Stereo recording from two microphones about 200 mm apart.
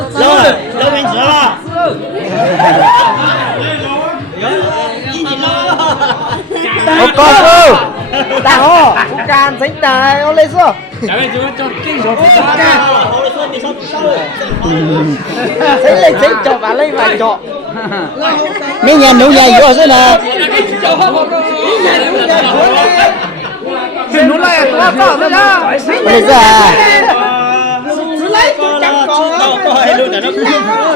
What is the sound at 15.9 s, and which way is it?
Chatter, centre (ahead or behind).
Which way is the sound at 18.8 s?
30° right (ahead or behind).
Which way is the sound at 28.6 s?
35° right (ahead or behind).